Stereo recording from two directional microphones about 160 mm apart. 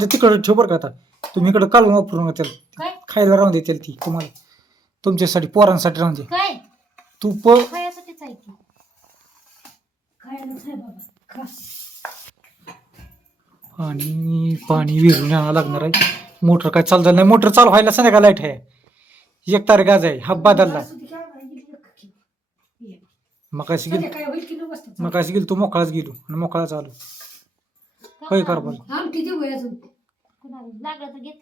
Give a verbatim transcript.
तिकडे ठेव बरं का आता. तुम्ही इकडे कालून वापरू नका त्याला. खायला राहून देतील ती तुम्हाला, तुमच्यासाठी पोरांसाठी राहून दे. तूप खायसाठीच आहे की, खायलाच आहे बाबा. खा. आणि पाणी विहिरून आणावं लागणार आहे. मोटर काय चालत नाही. मोटर चालू व्हायला संध्याकाळ लाईट आहे. एक तारीख आज आहे. हा बदलला. मग अशी गेली मग अशी गेली तू मोकळाच गेलो आणि मोकळा चालू. काय कर बोल.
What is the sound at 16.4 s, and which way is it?
Speech, 10° right (ahead or behind).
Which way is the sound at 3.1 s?
25° right (ahead or behind).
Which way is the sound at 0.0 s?
25° right (ahead or behind).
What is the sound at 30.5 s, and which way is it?
A woman's voice, 5° left (ahead or behind).